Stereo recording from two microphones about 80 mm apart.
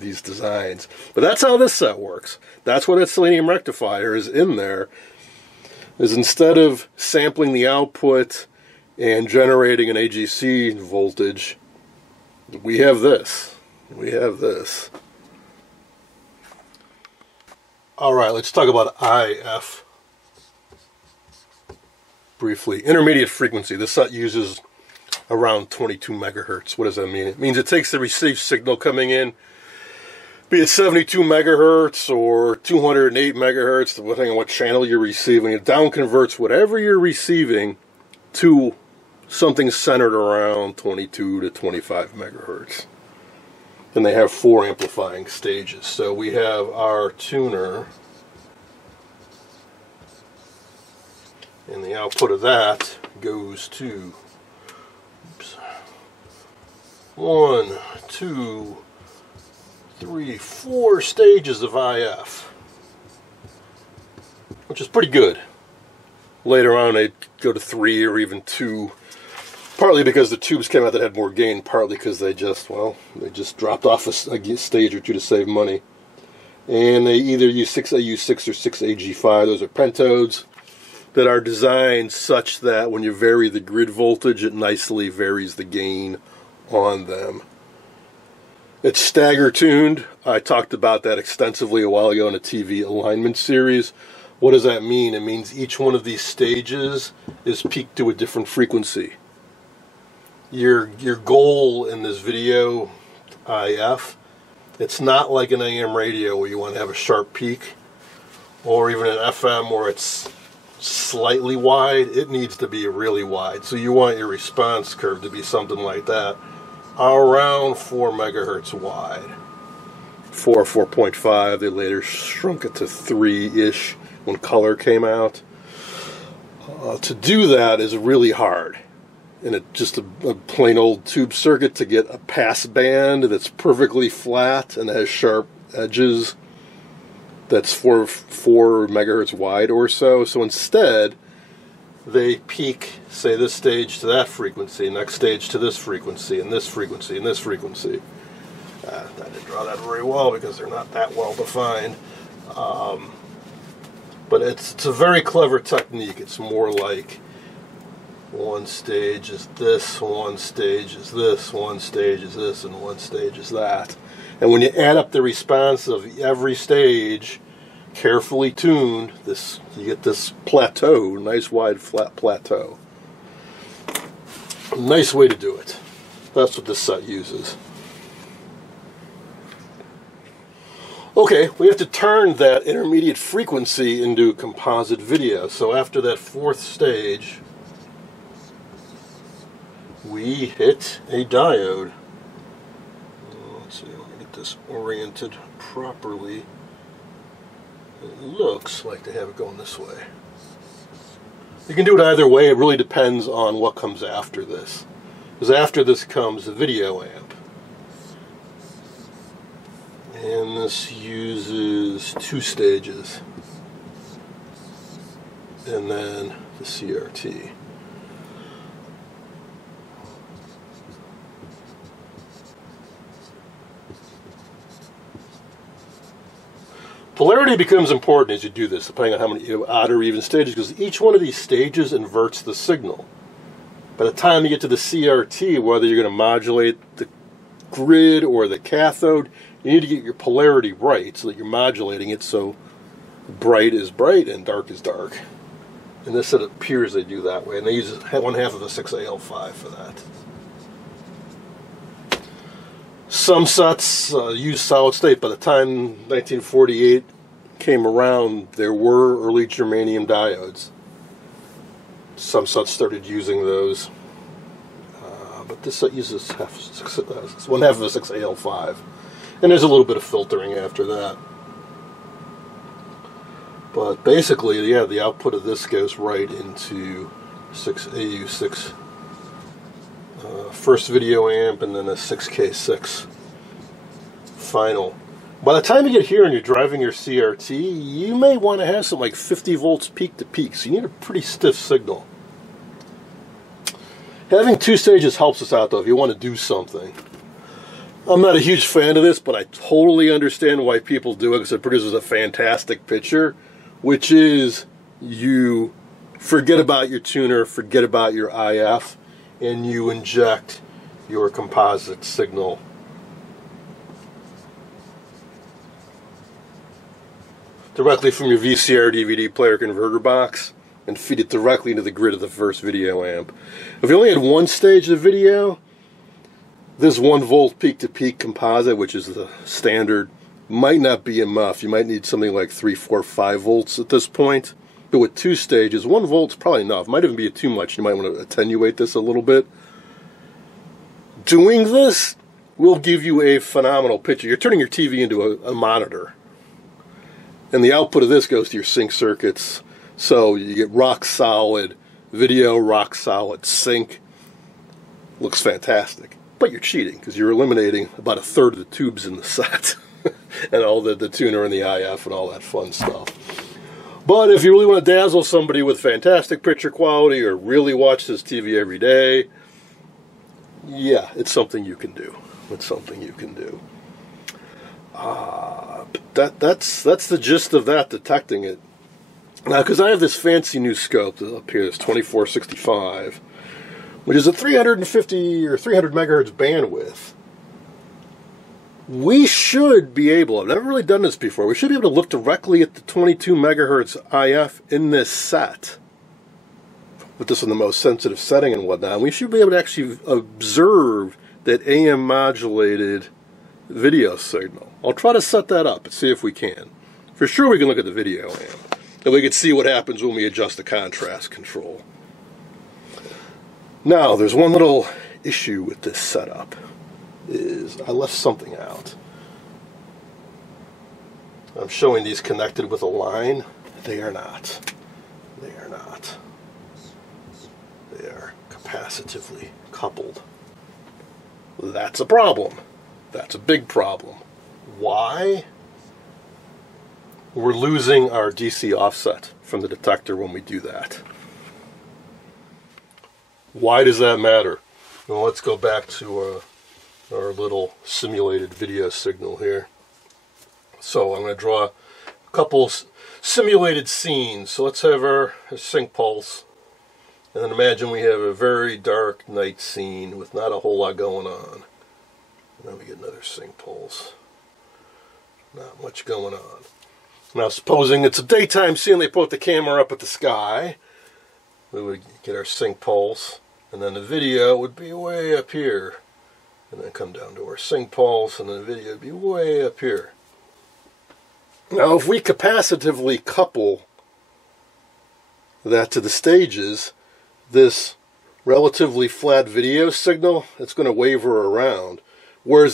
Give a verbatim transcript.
these designs. But that's how this set works. That's what a Selenium rectifier is in there, is instead of sampling the output and generating an A G C voltage, we have this. We have this. Alright, let's talk about I F briefly. Intermediate frequency. This set uses around twenty-two megahertz. What does that mean? It means it takes the received signal coming in, be it seventy-two megahertz or two hundred eight megahertz, depending on what channel you're receiving. It down converts whatever you're receiving to something centered around twenty-two to twenty-five megahertz. And they have four amplifying stages. So we have our tuner, and the output of that goes to oops, one, two, three, four stages of I F, which is pretty good. Later on they go to three or even two, partly because the tubes came out that had more gain, partly because they just, well, they just dropped off a, a stage or two to save money. And they either use six A U six or six A G five. Those are pentodes that are designed such that when you vary the grid voltage, it nicely varies the gain on them. It's stagger tuned. I talked about that extensively a while ago in a T V alignment series. What does that mean? It means each one of these stages is peaked to a different frequency. Your, your goal in this video, I F, it's not like an A M radio where you want to have a sharp peak, or even an F M where it's slightly wide. It needs to be really wide. So you want your response curve to be something like that, around four megahertz wide. four, four point five, they later shrunk it to three-ish when color came out. Uh, to do that is really hard. And it's just a, a plain old tube circuit to get a pass band that's perfectly flat and has sharp edges that's four, four megahertz wide or so. So instead, they peak, say, this stage to that frequency, next stage to this frequency, and this frequency, and this frequency. Uh, I didn't draw that very well because they're not that well defined. Um, but it's, it's a very clever technique. It's more like one stage is this, one stage is this, one stage is this, and one stage is that. And when you add up the response of every stage, carefully tuned, this you get this plateau, nice wide flat plateau. Nice way to do it. That's what this set uses. Okay, we have to turn that intermediate frequency into composite video. So after that fourth stage, we hit a diode. Let's see, let me get this oriented properly. It looks like they have it going this way. You can do it either way. It really depends on what comes after this. Because after this comes the video amp. And this uses two stages. And then the C R T. Polarity becomes important as you do this, depending on how many you know, odd or even stages, because each one of these stages inverts the signal. By the time you get to the C R T, whether you're going to modulate the grid or the cathode, you need to get your polarity right so that you're modulating it so bright is bright and dark is dark. And this it appears they do that way, and they use one half of a six A L five for that. Some sets uh, use solid state. By the time nineteen forty-eight came around, there were early germanium diodes. some such started using those. Uh, but this uses half, six, uh, one half of a six A L five. And there's a little bit of filtering after that. But basically, yeah, the output of this goes right into six A U six uh, first video amp and then a six K six final. By the time you get here and you're driving your C R T, you may want to have some like fifty volts peak to peak, so you need a pretty stiff signal. Having two stages helps us out though if you want to do something. I'm not a huge fan of this, but I totally understand why people do it because it produces a fantastic picture, which is you forget about your tuner, forget about your I F, and you inject your composite signal. Directly from your V C R D V D player converter box and feed it directly into the grid of the first video amp. If you only had one stage of video, this one volt peak to peak composite, which is the standard, might not be enough. You might need something like three, four, five volts at this point. But with two stages, one volt's probably enough. Might even be too much. You might want to attenuate this a little bit. Doing this will give you a phenomenal picture. You're turning your T V into a, a monitor. And the output of this goes to your sync circuits. So you get rock solid video, rock solid sync. Looks fantastic. But you're cheating because you're eliminating about a third of the tubes in the set. And all the, the tuner and the I F and all that fun stuff. But if you really want to dazzle somebody with fantastic picture quality or really watch this T V every day, yeah, it's something you can do. It's something you can do. Uh, but that, that's, that's the gist of that, detecting it. Now, because I have this fancy new scope up here, this twenty-four sixty-five, which is a three hundred fifty or three hundred megahertz bandwidth. We should be able, I've never really done this before, we should be able to look directly at the twenty-two megahertz I F in this set. Put this in the most sensitive setting and whatnot. And we should be able to actually observe that A M modulated video signal. I'll try to set that up and see if we can. For sure we can look at the video amp. And we can see what happens when we adjust the contrast control. Now, there's one little issue with this setup. Is I left something out. I'm showing these connected with a line. They are not. They are not. They are capacitively coupled. That's a problem. That's a big problem. Why? We're losing our D C offset from the detector when we do that. Why does that matter? Well, let's go back to uh, our little simulated video signal here. So I'm going to draw a couple simulated scenes. So let's have our sync pulse. And then imagine we have a very dark night scene with not a whole lot going on. And then we get another sync pulse. Not much going on. Now supposing it's a daytime scene, they put the camera up at the sky. We would get our sync pulse. And then the video would be way up here. And then come down to our sync pulse, and then the video would be way up here. Now if we capacitively couple that to the stages, this relatively flat video signal, it's going to waver around. Whereas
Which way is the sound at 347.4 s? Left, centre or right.
Left.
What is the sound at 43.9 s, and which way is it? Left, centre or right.
Speech, left.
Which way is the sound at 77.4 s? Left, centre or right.
Left.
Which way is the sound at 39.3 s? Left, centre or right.
Left.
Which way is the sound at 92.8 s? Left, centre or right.
Centre.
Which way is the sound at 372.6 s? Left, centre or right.
Left.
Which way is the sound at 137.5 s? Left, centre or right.
Left.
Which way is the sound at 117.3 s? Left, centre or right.
Centre.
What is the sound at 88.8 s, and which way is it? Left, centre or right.
Speech, left.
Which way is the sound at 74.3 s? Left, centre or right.
Left.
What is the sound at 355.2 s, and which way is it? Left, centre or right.
Speech, left.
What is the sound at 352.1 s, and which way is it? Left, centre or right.
Speech, left.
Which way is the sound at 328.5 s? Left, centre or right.
Left.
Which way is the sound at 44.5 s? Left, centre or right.
Centre.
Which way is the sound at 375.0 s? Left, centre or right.
Left.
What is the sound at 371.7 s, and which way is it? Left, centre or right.
Speech, centre.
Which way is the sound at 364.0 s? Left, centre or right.
Left.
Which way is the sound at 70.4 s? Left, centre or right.
Left.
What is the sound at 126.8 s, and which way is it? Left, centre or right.
Speech, left.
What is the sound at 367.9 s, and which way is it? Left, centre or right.
Speech, left.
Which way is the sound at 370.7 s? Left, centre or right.
Left.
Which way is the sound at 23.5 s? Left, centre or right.
Left.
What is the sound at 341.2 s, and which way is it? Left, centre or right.
Speech, left.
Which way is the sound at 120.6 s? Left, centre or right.
Left.